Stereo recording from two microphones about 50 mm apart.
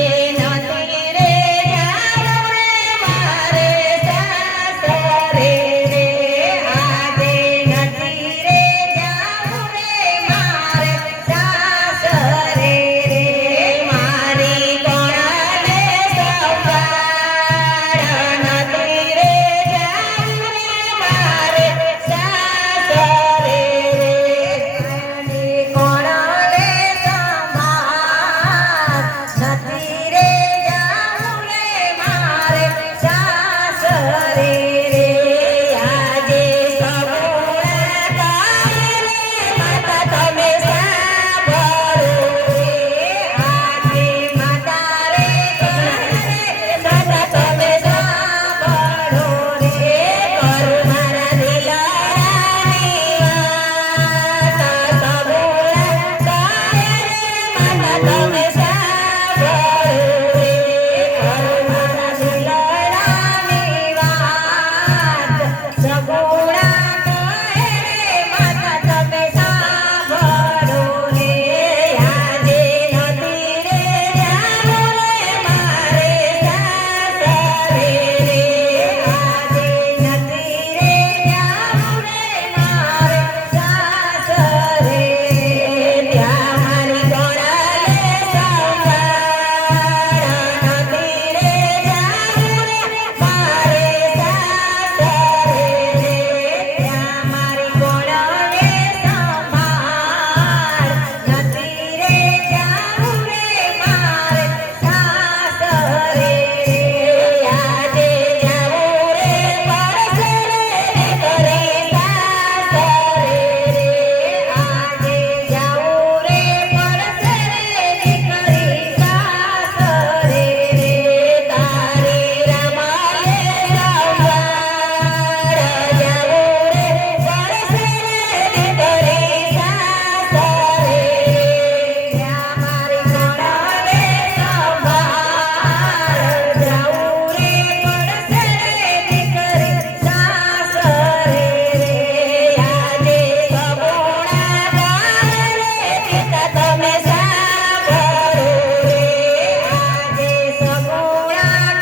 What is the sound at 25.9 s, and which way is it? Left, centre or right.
Music, left.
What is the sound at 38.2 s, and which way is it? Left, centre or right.
Music, left.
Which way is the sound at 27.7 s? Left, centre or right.
Left.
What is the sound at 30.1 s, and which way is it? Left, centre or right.
Music, left.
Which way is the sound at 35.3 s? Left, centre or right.
Left.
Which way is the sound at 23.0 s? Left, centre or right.
Centre.